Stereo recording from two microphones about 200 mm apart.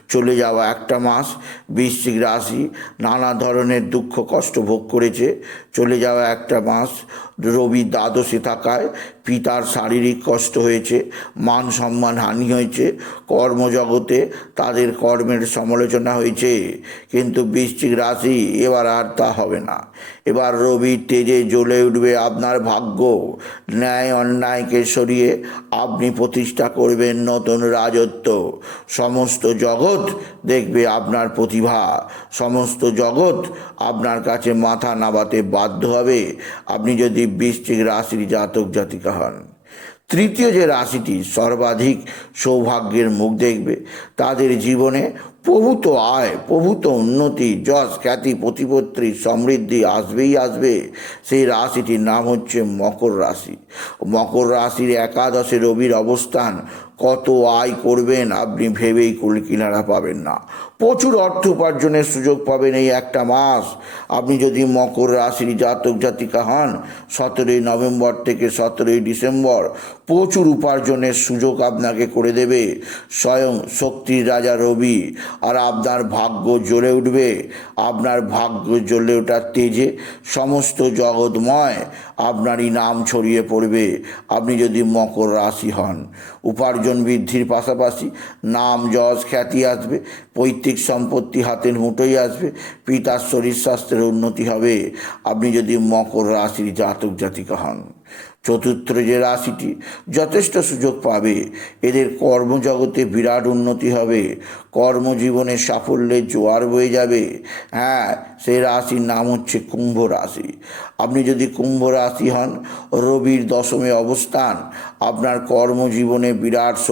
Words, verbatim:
চলে যাওয়া একটা মাস বৃশ্চিক রাশি নানা ধরনের দুঃখ কষ্ট ভোগ করেছে। চলে যাওয়া একটা মাস রবি দ্বাদশে থাকায় পিতার শারীরিক কষ্ট হয়েছে, মান সম্মান হানি হয়েছে, কর্মজগতে তাদের কর্মের সমালোচনা হয়েছে। কিন্তু বৃশ্চিক রাশি এবার আর তা হবে না। এবার রবির তেজে জ্বলে উঠবে আপনার ভাগ্য। ন্যায় অন্যায়কে সরিয়ে আপনি প্রতিষ্ঠা করবেন নতুন রাজত্ব। সমস্ত জগৎ দেখবে আপনার প্রতিভা, সমস্ত জগৎ আপনার কাছে মাথা নামাতে বাধ্য হবে আপনি যদি বৃশ্চিক রাশির জাতক জাতিকা হন। তৃতীয় যে রাশিটি সর্বাধিক সৌভাগ্যের মুখ দেখবে, তাদের জীবনে প্রভূত আয়, প্রভূত উন্নতি, যশ, খ্যাতি, প্রতিপত্তি, সমৃদ্ধি আসবেই আসবে। সেই রাশিটির নাম হচ্ছে মকর রাশি। মকর রাশির একাদশে রবির অবস্থান কত আয় করবেন আপনি ভেবেই কুলকিনারা পাবেন না। প্রচুর অর্থ উপার্জনের সুযোগ পাবেন এই একটা মাস। আপনি যদি মকর রাশির জাতক জাতিকা হন, সতেরোই নভেম্বর থেকে সতেরোই ডিসেম্বর প্রচুর উপার্জনের সুযোগ আপনাকে করে দেবে স্বয়ং শক্তির রাজা রবি। আর আপনার ভাগ্য জ্বলে উঠবে। আপনার ভাগ্য জ্বলে ওঠার তেজে সমস্ত জগৎময় আপনারই নাম ছড়িয়ে পড়বে আপনি যদি মকর রাশি হন। উপার্জন বৃদ্ধির পাশাপাশি নাম, যশ, খ্যাতি আসবে। পৈতৃক সম্পত্তি হাতের মুঠোয় আসবে। পিতার শরীর স্বাস্থ্যের উন্নতি হবে আপনি যদি মকর রাশির জাতক জাতিকা হন। চতুর্থ যে রাশিটি যথেষ্ট সুযোগ পাবে, এদের কর্মজগতে বিরাট উন্নতি হবে, কর্মজীবনে সাফল্যের জোয়ার বয়ে যাবে। হ্যাঁ, সেই রাশির নাম হচ্ছে কুম্ভ রাশি। আপনি যদি কুম্ভ রাশি হন, রবির দশমে অবস্থান আপনার কর্মজীবনে বিরাট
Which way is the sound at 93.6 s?
55° left (ahead or behind).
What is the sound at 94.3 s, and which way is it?
A man's voice, 55° left (ahead or behind).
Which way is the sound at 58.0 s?
55° left (ahead or behind).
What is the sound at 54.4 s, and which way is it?
Speech, 55° left (ahead or behind).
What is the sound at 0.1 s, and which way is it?
Speech, 60° left (ahead or behind).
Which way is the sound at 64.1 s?
40° left (ahead or behind).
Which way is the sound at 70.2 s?
55° left (ahead or behind).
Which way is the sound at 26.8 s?
60° left (ahead or behind).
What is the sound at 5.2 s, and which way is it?
Speech, 55° left (ahead or behind).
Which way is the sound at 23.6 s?
55° left (ahead or behind).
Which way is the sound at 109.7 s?
30° left (ahead or behind).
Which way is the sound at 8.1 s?
60° left (ahead or behind).